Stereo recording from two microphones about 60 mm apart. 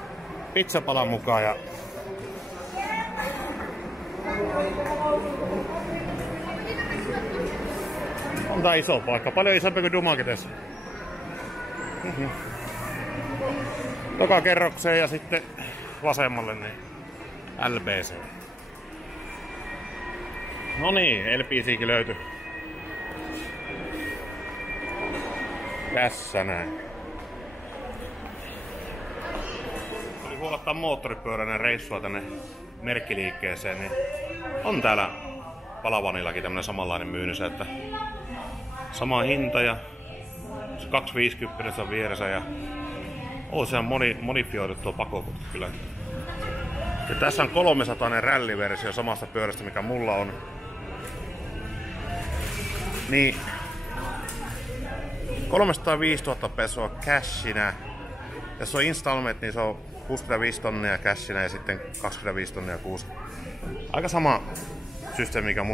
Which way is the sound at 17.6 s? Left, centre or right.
Left.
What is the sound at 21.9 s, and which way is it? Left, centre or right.
Speech, left.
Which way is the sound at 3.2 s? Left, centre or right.
Left.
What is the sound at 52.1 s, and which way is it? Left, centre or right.
Vehicle, centre.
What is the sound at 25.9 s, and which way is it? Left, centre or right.
Speech, left.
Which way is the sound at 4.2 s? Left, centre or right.
Centre.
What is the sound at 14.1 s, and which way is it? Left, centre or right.
Speech, left.